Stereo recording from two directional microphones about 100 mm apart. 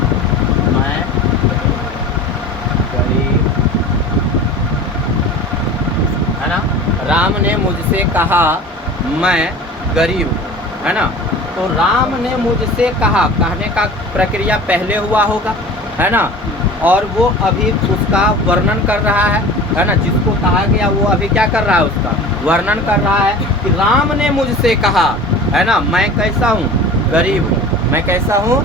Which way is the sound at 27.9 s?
25° right (ahead or behind).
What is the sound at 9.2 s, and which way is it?
Speech, 10° right (ahead or behind).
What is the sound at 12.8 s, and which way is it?
Speech, 10° right (ahead or behind).